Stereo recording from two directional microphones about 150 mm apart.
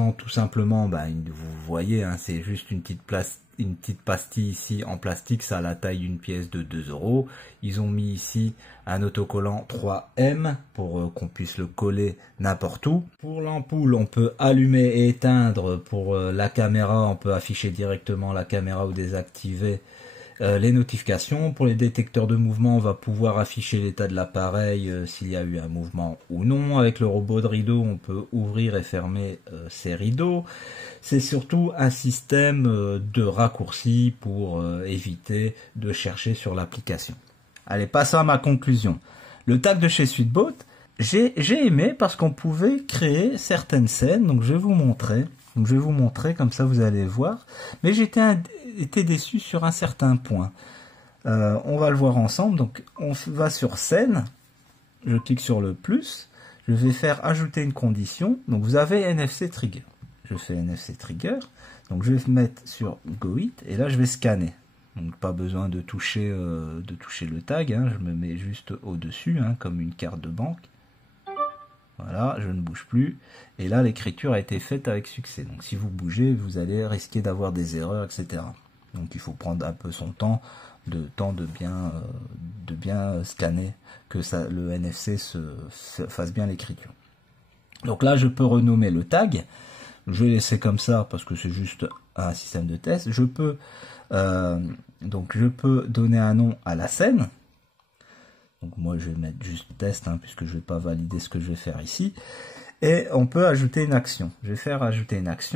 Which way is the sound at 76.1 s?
25° left (ahead or behind).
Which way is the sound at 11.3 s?
20° left (ahead or behind).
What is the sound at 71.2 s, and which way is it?
Music, 5° left (ahead or behind).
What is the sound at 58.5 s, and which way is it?
Speech, 25° left (ahead or behind).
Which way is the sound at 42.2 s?
15° left (ahead or behind).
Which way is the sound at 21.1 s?
50° left (ahead or behind).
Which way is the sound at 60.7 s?
20° left (ahead or behind).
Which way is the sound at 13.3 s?
55° left (ahead or behind).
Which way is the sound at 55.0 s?
50° left (ahead or behind).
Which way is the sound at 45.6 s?
25° left (ahead or behind).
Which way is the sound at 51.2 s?
20° left (ahead or behind).